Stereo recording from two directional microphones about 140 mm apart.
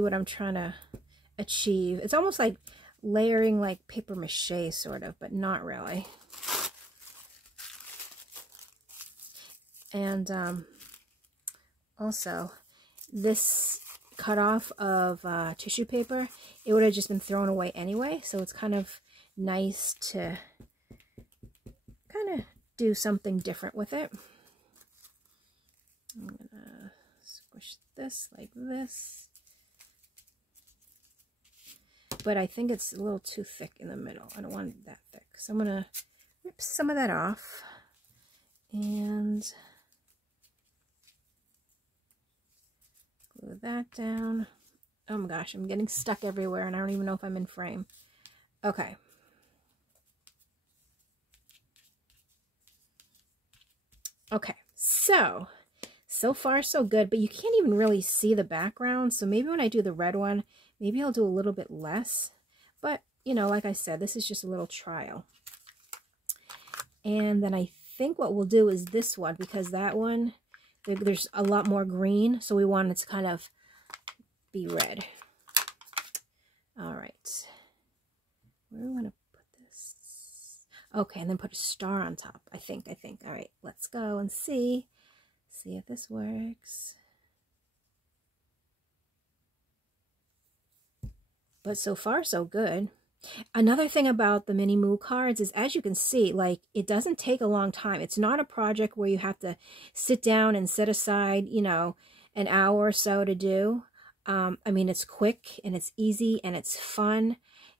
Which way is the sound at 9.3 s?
35° right (ahead or behind).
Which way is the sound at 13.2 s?
40° right (ahead or behind).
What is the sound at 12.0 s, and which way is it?
Speech, 20° right (ahead or behind).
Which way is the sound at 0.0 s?
35° right (ahead or behind).